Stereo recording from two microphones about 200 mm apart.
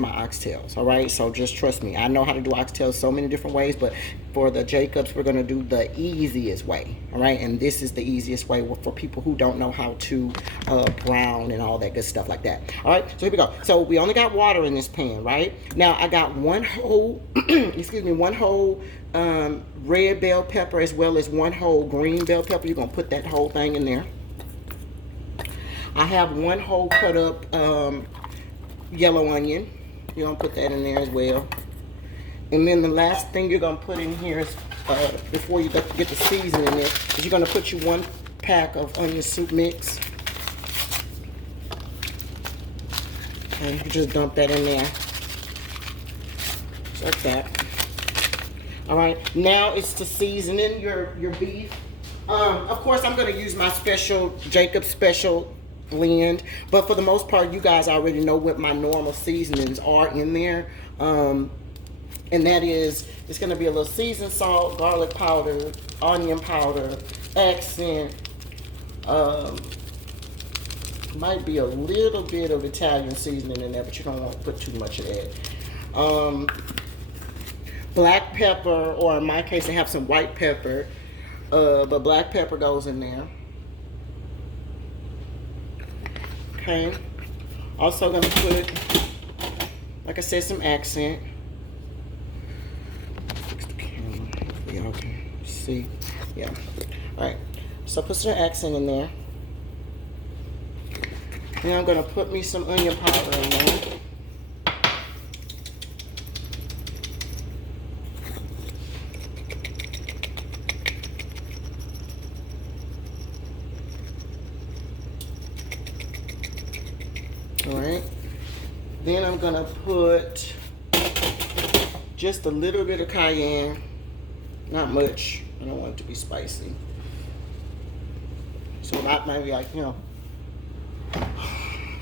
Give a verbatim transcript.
my oxtails. All right, so just trust me. I know how to do oxtails so many different ways, but for the Jacobs, we're going to do the easiest way. All right, and this is the easiest way for people who don't know how to uh, brown and all that good stuff like that. All right, so here we go. So we only got water in this pan, right? Now I got one whole, excuse me, one whole um, red bell pepper as well as one whole green bell pepper. You're going to put that whole thing in there. I have one whole cut up um, yellow onion. You're going to put that in there as well. And then the last thing you're going to put in here is, uh, before you get the seasoning in it, is you're going to put you one pack of onion soup mix. And you just dump that in there. Just like that. Alright, now it's to seasoning your, your beef. Um, of course, I'm going to use my special, Jacob's special blend, but for the most part, you guys already know what my normal seasonings are in there, um, and that is, it's going to be a little seasoned salt, garlic powder, onion powder, accent, um, might be a little bit of Italian seasoning in there, but you don't want to put too much of that. Um, black pepper, or in my case, I have some white pepper, uh, but black pepper goes in there. Okay, also going to put, like I said, some accent. Fix the camera, hopefully y'all can see. Yeah, all right, so put some accent in there. Now I'm going to put me some onion powder in there. Alright, then I'm going to put just a little bit of cayenne, not much, I don't want it to be spicy. So that might be like, you know,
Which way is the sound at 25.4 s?
55° left (ahead or behind).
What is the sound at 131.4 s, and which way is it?
Door, 40° left (ahead or behind).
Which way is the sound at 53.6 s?
60° left (ahead or behind).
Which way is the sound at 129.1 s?
40° left (ahead or behind).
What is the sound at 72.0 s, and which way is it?
Speech, 45° left (ahead or behind).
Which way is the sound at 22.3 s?
45° left (ahead or behind).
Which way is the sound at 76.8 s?
40° left (ahead or behind).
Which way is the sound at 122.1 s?
40° left (ahead or behind).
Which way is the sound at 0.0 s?
55° left (ahead or behind).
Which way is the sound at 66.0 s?
45° left (ahead or behind).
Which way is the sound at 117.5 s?
45° left (ahead or behind).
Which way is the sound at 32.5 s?
45° left (ahead or behind).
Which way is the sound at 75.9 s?
45° left (ahead or behind).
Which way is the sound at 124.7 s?
50° left (ahead or behind).